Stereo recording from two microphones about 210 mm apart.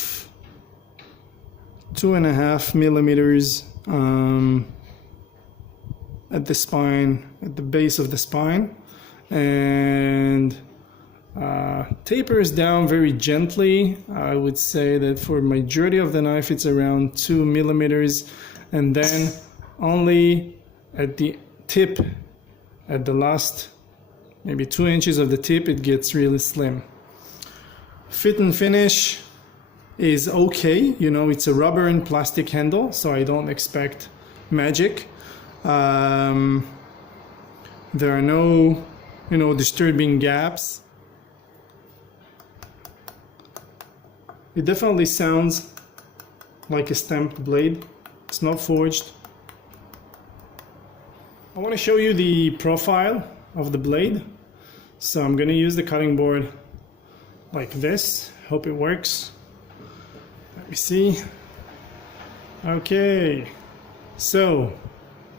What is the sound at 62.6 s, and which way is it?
Speech, 55° left (ahead or behind).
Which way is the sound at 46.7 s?
55° left (ahead or behind).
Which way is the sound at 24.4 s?
50° left (ahead or behind).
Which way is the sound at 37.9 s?
60° left (ahead or behind).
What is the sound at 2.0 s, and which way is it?
Speech, 55° left (ahead or behind).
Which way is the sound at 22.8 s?
50° left (ahead or behind).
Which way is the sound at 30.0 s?
60° left (ahead or behind).